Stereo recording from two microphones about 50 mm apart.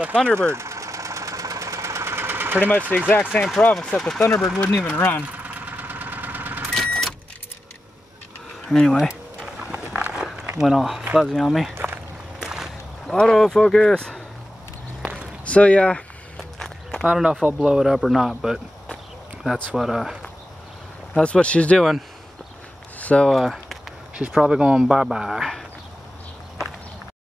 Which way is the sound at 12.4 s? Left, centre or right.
Centre.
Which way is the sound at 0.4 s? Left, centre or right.
Right.